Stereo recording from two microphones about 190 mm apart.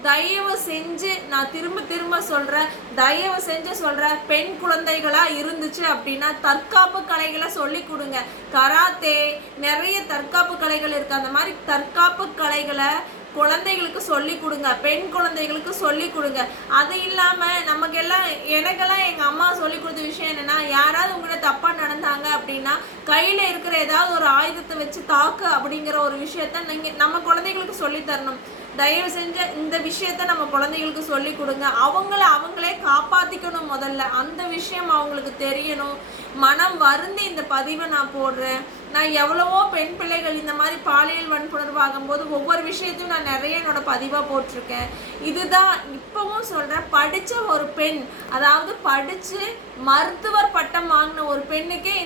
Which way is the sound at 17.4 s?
15° right (ahead or behind).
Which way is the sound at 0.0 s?
15° right (ahead or behind).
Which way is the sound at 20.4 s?
15° right (ahead or behind).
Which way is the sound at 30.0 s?
15° right (ahead or behind).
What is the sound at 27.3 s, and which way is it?
A woman's voice, 15° right (ahead or behind).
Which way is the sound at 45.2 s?
15° right (ahead or behind).